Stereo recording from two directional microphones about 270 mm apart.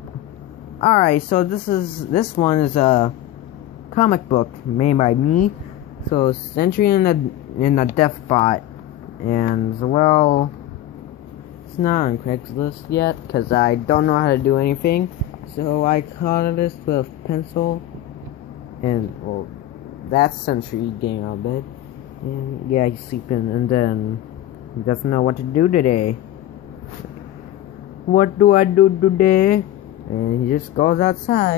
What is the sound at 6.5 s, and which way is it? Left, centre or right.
Speech, left.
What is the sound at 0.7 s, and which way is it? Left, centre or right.
A woman's voice, left.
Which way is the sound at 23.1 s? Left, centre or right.
Left.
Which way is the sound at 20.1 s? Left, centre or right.
Left.